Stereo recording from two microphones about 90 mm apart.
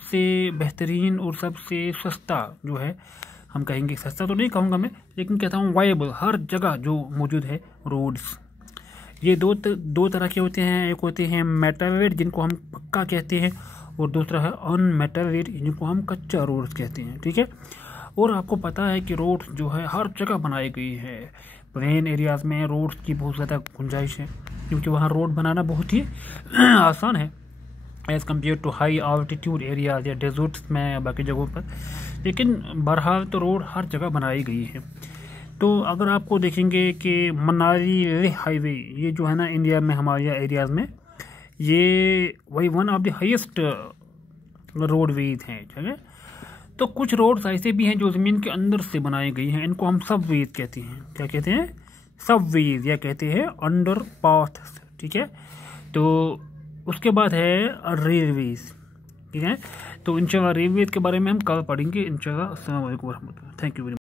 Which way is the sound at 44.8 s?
25° left (ahead or behind).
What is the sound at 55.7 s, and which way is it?
Speech, 15° left (ahead or behind).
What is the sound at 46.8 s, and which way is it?
Speech, 15° left (ahead or behind).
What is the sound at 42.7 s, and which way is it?
Speech, 25° left (ahead or behind).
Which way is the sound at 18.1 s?
20° left (ahead or behind).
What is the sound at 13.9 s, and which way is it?
Speech, 15° left (ahead or behind).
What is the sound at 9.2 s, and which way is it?
Speech, 20° left (ahead or behind).